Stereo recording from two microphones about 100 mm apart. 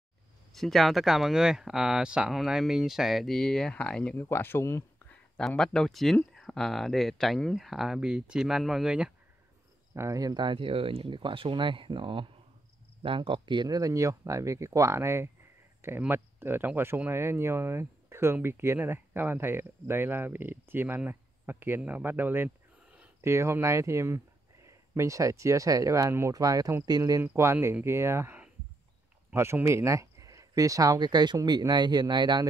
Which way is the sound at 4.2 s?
20° left (ahead or behind).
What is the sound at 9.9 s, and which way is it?
Speech, 30° right (ahead or behind).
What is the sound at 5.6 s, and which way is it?
Speech, 5° left (ahead or behind).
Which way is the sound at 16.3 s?
20° right (ahead or behind).